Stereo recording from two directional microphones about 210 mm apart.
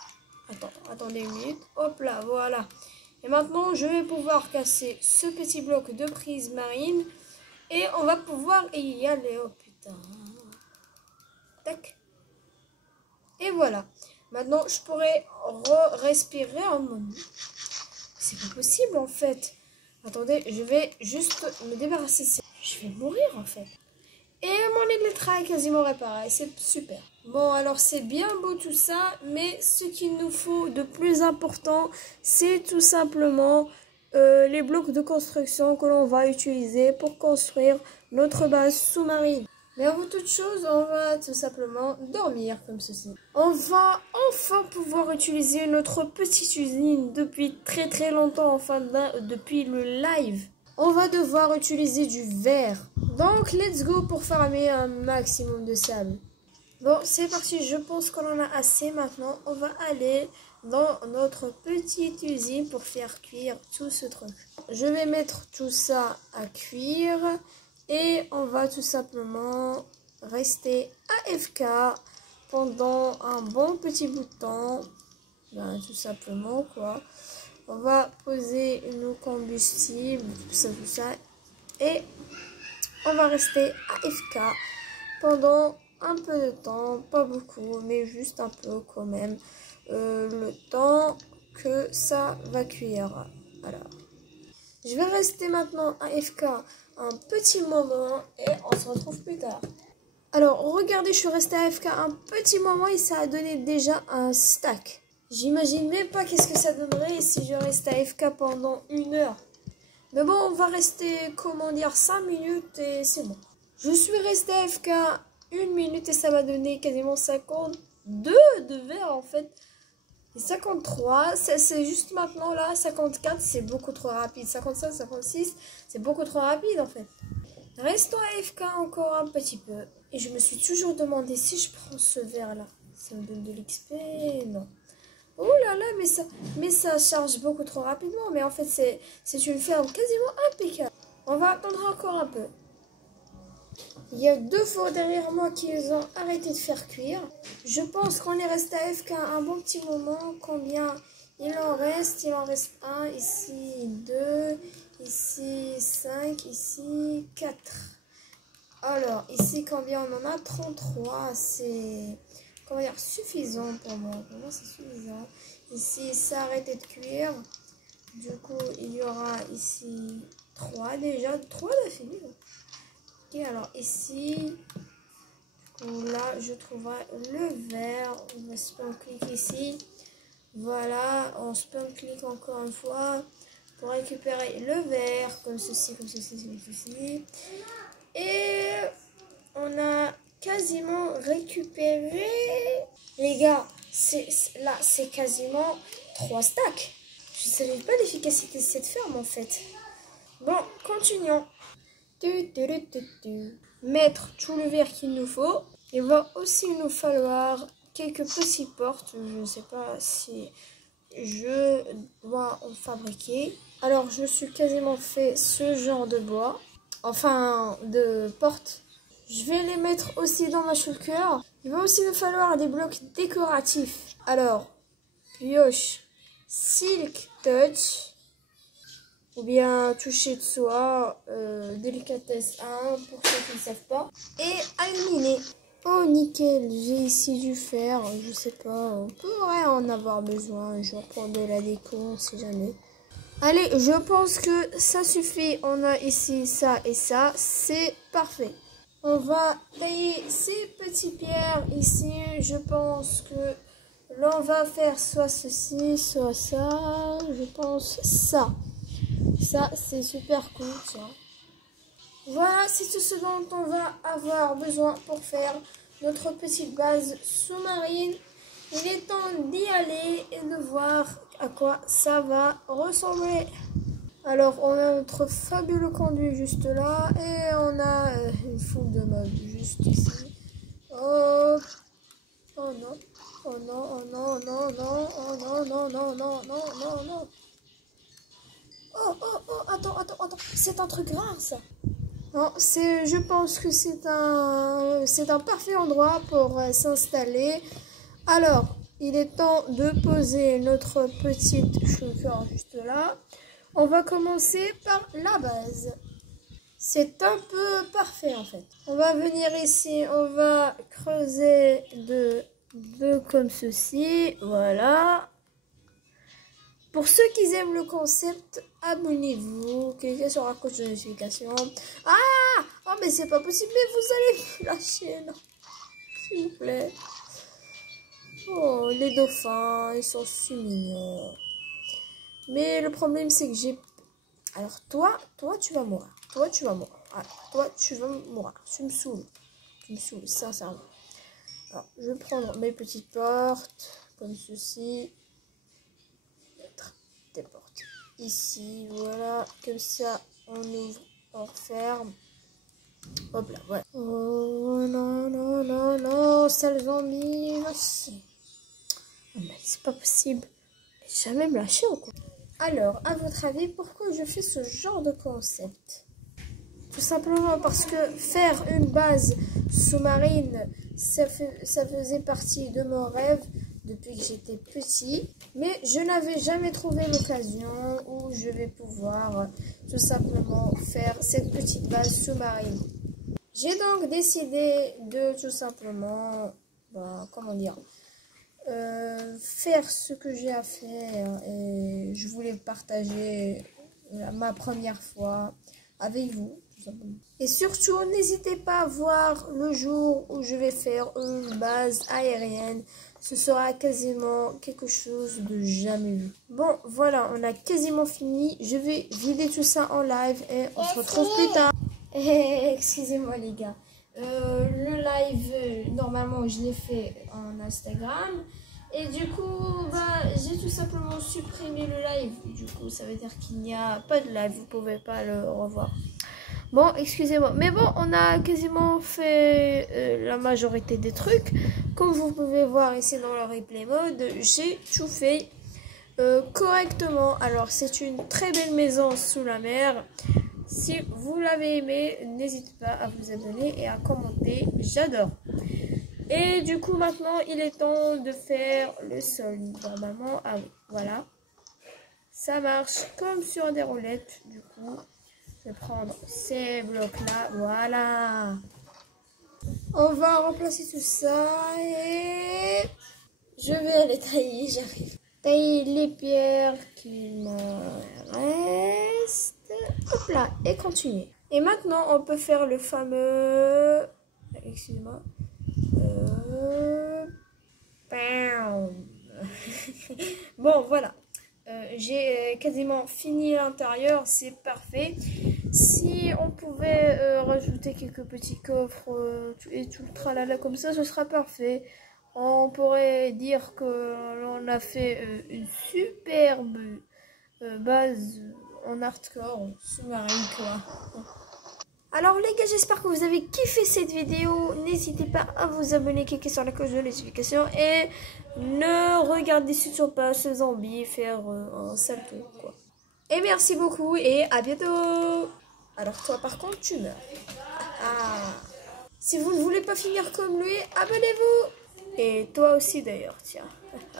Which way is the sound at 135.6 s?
25° right (ahead or behind).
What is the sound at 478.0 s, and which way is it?
Cat, 40° right (ahead or behind).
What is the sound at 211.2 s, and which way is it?
A child's voice, 35° right (ahead or behind).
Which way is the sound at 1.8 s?
30° right (ahead or behind).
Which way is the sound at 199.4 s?
35° right (ahead or behind).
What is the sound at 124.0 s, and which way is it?
A woman's voice, 35° right (ahead or behind).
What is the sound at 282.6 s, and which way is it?
A woman's voice, 35° right (ahead or behind).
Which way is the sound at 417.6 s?
20° right (ahead or behind).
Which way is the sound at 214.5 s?
25° right (ahead or behind).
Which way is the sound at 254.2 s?
20° right (ahead or behind).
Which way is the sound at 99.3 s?
20° right (ahead or behind).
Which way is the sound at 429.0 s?
45° right (ahead or behind).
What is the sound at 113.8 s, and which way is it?
A woman's voice, 35° right (ahead or behind).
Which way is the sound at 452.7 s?
45° right (ahead or behind).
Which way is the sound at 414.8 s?
20° right (ahead or behind).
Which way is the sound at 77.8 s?
40° right (ahead or behind).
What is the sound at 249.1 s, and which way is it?
A woman's voice, 25° right (ahead or behind).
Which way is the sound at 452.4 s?
45° right (ahead or behind).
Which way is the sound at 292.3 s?
40° right (ahead or behind).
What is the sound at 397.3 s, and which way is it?
A woman's voice, 35° right (ahead or behind).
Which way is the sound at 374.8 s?
35° right (ahead or behind).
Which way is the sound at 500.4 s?
20° right (ahead or behind).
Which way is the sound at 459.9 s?
40° right (ahead or behind).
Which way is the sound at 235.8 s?
40° right (ahead or behind).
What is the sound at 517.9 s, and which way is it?
A woman's voice, 35° right (ahead or behind).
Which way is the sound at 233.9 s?
20° right (ahead or behind).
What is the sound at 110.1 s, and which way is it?
A woman's voice, 35° right (ahead or behind).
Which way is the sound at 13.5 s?
35° right (ahead or behind).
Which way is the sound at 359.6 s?
45° right (ahead or behind).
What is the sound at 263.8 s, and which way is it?
Speech, 20° right (ahead or behind).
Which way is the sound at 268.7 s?
20° right (ahead or behind).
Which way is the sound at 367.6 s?
40° right (ahead or behind).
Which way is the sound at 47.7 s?
40° right (ahead or behind).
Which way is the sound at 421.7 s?
25° right (ahead or behind).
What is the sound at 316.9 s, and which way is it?
Speech, 50° right (ahead or behind).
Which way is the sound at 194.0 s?
20° right (ahead or behind).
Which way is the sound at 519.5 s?
35° right (ahead or behind).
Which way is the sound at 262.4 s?
30° right (ahead or behind).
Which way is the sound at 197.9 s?
35° right (ahead or behind).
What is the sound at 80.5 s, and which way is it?
Speech, 40° right (ahead or behind).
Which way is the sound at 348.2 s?
40° right (ahead or behind).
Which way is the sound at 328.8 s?
40° right (ahead or behind).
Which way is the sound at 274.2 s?
35° right (ahead or behind).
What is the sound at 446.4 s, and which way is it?
Speech, 45° right (ahead or behind).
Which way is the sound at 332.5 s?
40° right (ahead or behind).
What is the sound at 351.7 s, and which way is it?
A woman's voice, 35° right (ahead or behind).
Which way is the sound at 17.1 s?
20° right (ahead or behind).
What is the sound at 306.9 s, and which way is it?
A woman's voice, 35° right (ahead or behind).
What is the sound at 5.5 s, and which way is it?
A woman's voice, 30° right (ahead or behind).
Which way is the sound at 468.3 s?
45° right (ahead or behind).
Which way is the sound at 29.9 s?
35° right (ahead or behind).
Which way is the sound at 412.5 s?
25° right (ahead or behind).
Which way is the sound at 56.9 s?
40° right (ahead or behind).